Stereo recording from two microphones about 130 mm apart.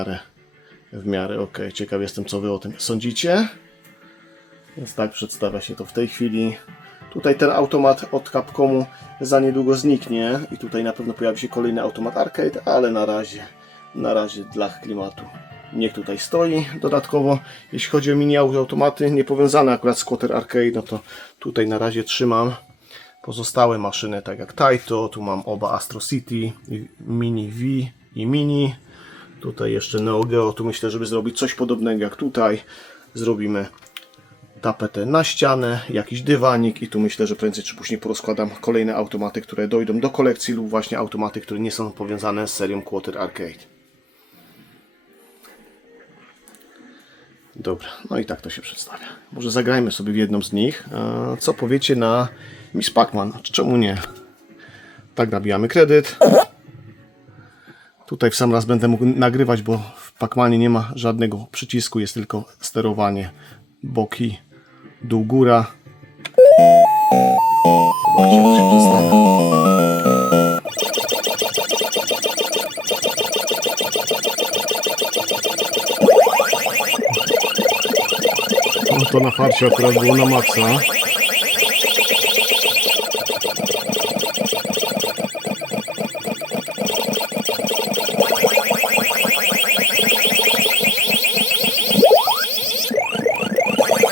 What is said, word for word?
w miarę ok. Ciekaw jestem, co wy o tym sądzicie. Więc tak przedstawia się to w tej chwili. Tutaj ten automat od Capcomu za niedługo zniknie i tutaj na pewno pojawi się kolejny automat arcade, ale na razie, na razie dla klimatu niech tutaj stoi. Dodatkowo, jeśli chodzi o mini automaty niepowiązane akurat z Quarter Arcade, no to tutaj na razie trzymam pozostałe maszyny, tak jak Taito. Tu mam oba Astro City, Mini V i Mini. Tutaj jeszcze Neo Geo. Tu myślę, żeby zrobić coś podobnego jak tutaj. Zrobimy tapetę na ścianę, jakiś dywanik i tu myślę, że prędzej czy później porozkładam kolejne automaty, które dojdą do kolekcji lub właśnie automaty, które nie są powiązane z serią Quarter Arcade. Dobra, no i tak to się przedstawia. Może zagrajmy sobie w jedną z nich. Co powiecie na Miss Pac-Man? Czemu nie? Tak, nabijamy kredyt. Tutaj w sam raz będę mógł nagrywać, bo w Pac-Manie nie ma żadnego przycisku, jest tylko sterowanie boki, dół, góra. No to na farcie akurat było na maksa.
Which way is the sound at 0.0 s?
Centre (ahead or behind).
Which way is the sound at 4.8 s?
15° left (ahead or behind).